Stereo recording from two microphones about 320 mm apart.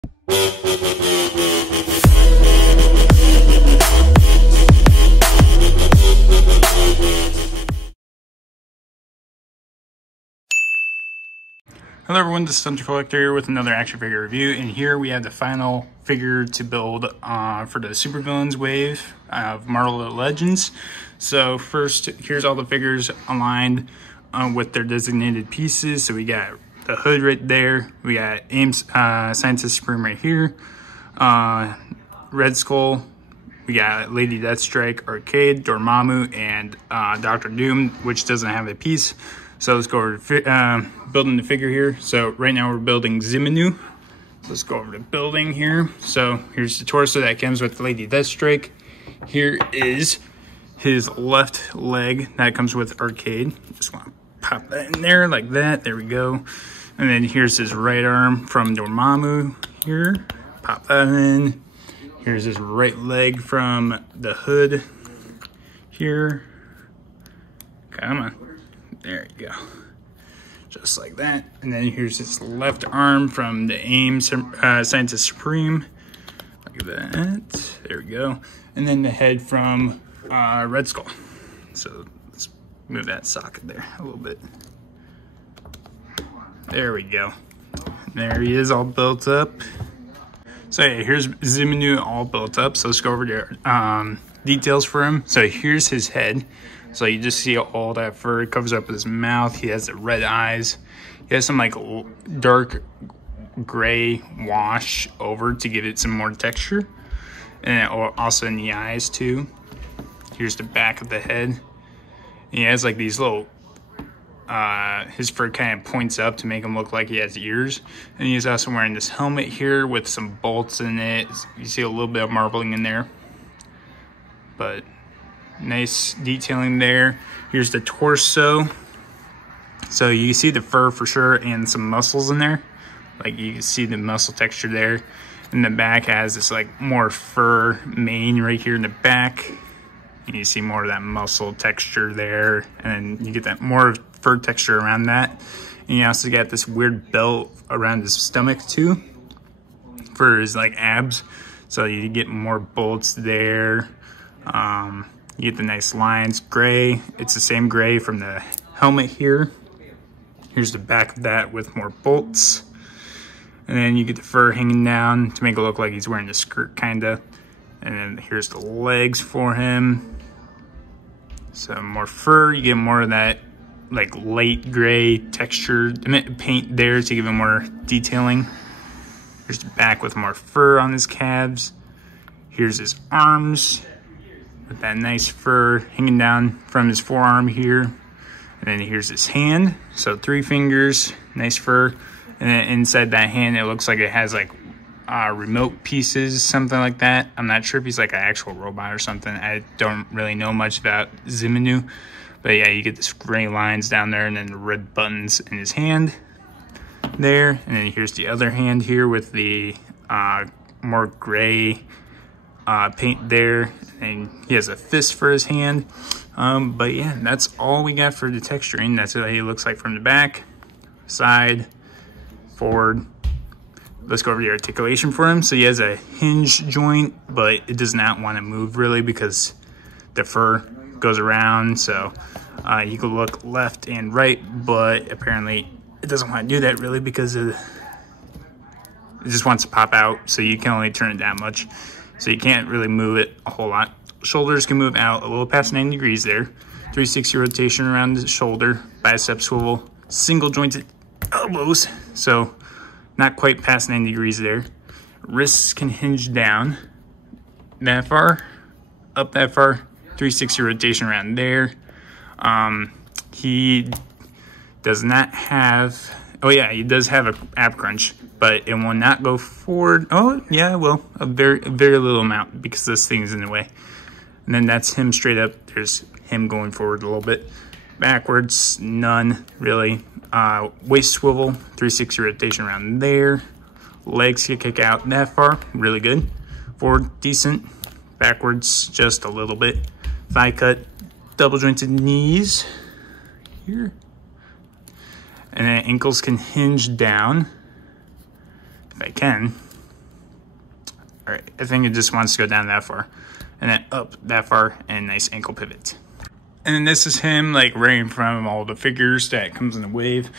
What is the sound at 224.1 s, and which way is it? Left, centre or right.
Speech, centre.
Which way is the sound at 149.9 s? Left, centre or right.
Centre.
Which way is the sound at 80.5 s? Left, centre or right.
Centre.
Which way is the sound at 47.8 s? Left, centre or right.
Centre.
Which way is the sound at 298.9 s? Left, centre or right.
Centre.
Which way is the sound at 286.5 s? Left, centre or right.
Centre.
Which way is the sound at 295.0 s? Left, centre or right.
Centre.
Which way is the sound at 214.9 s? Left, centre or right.
Centre.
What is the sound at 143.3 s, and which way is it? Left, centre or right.
Speech, centre.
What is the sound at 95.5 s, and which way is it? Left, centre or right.
Speech, centre.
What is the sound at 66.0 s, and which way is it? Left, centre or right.
Speech, centre.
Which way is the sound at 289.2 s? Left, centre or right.
Centre.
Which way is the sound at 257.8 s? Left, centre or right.
Centre.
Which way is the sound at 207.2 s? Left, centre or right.
Centre.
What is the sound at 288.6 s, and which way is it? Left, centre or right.
Speech, right.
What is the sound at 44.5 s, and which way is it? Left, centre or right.
A man's voice, centre.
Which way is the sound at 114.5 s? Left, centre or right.
Centre.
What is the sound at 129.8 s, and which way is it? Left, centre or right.
Speech, centre.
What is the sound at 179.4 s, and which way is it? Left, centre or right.
Speech, centre.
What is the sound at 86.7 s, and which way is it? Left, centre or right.
Speech, centre.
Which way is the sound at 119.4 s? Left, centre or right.
Centre.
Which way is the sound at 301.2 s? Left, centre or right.
Centre.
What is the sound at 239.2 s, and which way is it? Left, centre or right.
A man's voice, centre.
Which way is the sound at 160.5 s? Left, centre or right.
Centre.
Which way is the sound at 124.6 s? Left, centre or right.
Centre.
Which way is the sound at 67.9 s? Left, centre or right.
Centre.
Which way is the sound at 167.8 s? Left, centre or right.
Centre.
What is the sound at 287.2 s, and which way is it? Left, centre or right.
Speech, centre.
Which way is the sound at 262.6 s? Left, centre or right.
Centre.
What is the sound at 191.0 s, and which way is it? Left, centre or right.
Speech, centre.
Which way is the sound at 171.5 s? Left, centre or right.
Centre.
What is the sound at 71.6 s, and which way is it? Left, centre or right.
Speech, centre.